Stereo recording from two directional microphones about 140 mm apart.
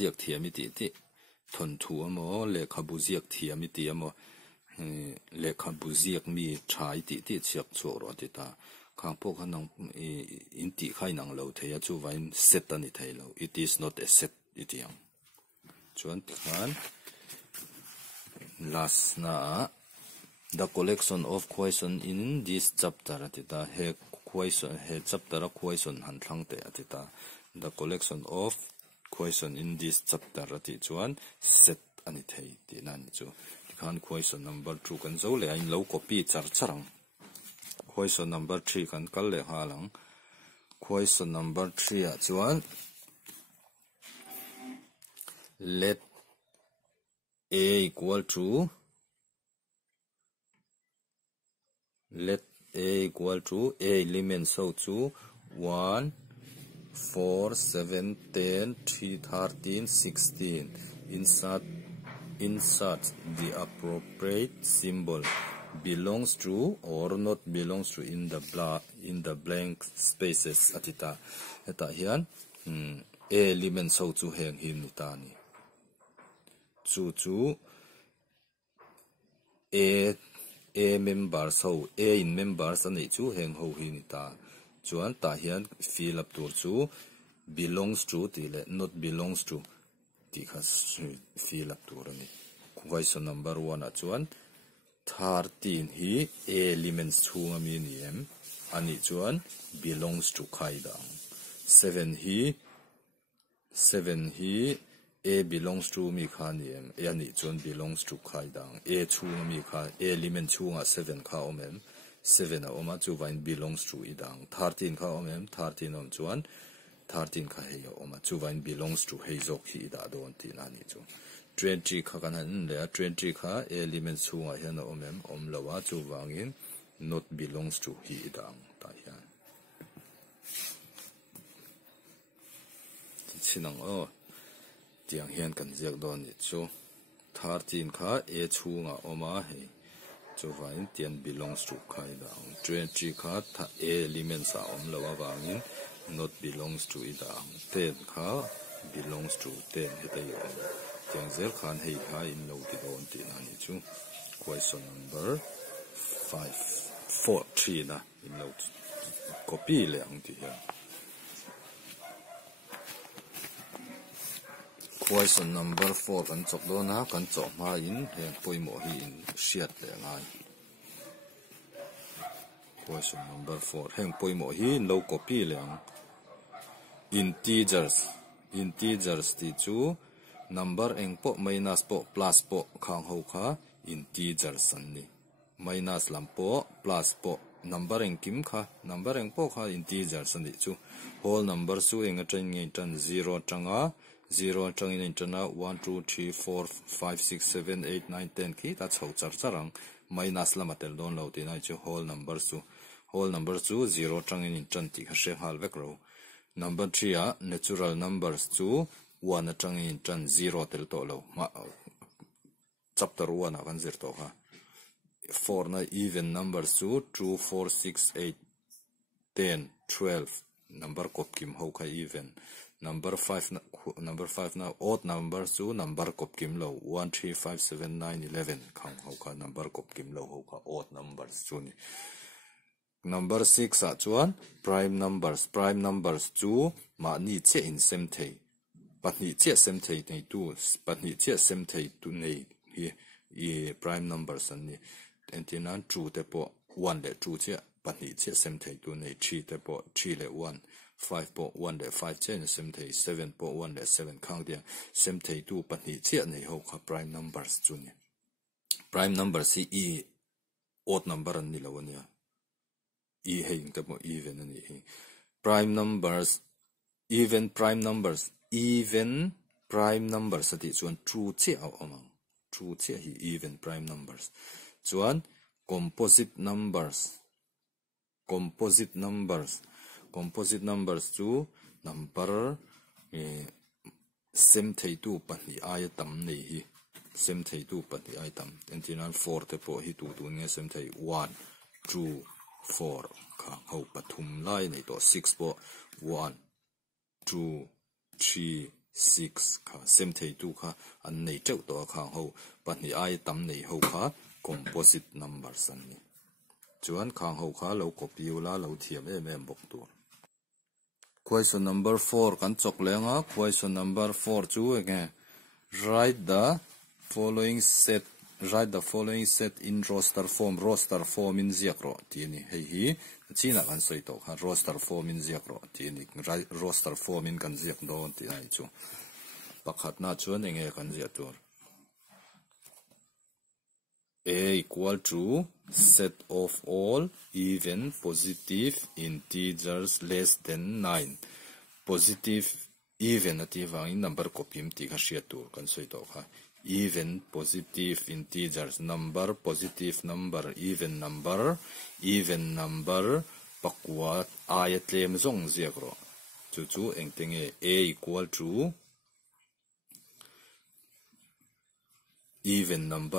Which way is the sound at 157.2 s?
15° left (ahead or behind).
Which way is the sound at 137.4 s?
15° left (ahead or behind).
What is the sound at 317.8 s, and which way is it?
Speech, 15° left (ahead or behind).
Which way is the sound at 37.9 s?
15° left (ahead or behind).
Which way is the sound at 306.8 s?
20° left (ahead or behind).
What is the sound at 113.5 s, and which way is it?
Speech, 15° left (ahead or behind).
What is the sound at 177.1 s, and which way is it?
Speech, 15° left (ahead or behind).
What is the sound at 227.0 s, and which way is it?
Speech, 15° left (ahead or behind).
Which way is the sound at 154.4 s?
15° left (ahead or behind).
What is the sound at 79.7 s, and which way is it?
Speech, 20° left (ahead or behind).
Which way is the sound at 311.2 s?
20° left (ahead or behind).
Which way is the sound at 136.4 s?
10° left (ahead or behind).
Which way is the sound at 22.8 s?
10° left (ahead or behind).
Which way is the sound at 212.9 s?
15° left (ahead or behind).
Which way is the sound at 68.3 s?
20° left (ahead or behind).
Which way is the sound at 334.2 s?
10° left (ahead or behind).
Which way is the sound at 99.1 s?
15° left (ahead or behind).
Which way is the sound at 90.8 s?
15° left (ahead or behind).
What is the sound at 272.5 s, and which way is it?
Speech, 15° left (ahead or behind).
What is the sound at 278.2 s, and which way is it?
Speech, 15° left (ahead or behind).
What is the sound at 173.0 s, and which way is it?
Speech, 15° left (ahead or behind).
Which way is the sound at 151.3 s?
15° left (ahead or behind).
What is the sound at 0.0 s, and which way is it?
Speech, 10° left (ahead or behind).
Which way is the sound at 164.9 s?
20° left (ahead or behind).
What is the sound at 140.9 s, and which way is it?
Speech, 15° left (ahead or behind).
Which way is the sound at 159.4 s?
15° left (ahead or behind).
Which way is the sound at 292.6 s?
20° left (ahead or behind).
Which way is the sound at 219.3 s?
15° left (ahead or behind).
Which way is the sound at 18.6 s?
15° left (ahead or behind).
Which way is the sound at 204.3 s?
15° left (ahead or behind).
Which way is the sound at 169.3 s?
20° left (ahead or behind).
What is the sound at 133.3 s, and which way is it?
Speech, 10° left (ahead or behind).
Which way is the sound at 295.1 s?
20° left (ahead or behind).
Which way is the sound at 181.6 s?
15° left (ahead or behind).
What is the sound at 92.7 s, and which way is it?
Speech, 15° left (ahead or behind).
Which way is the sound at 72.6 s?
10° left (ahead or behind).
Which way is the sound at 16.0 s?
Centre (ahead or behind).